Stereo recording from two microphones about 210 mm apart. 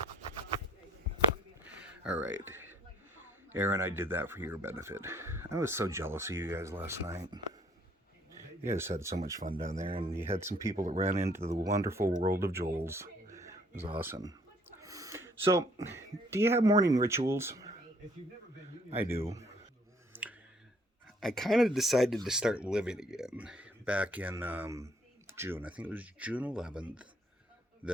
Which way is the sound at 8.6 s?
10° right (ahead or behind).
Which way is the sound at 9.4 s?
35° right (ahead or behind).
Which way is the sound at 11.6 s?
15° right (ahead or behind).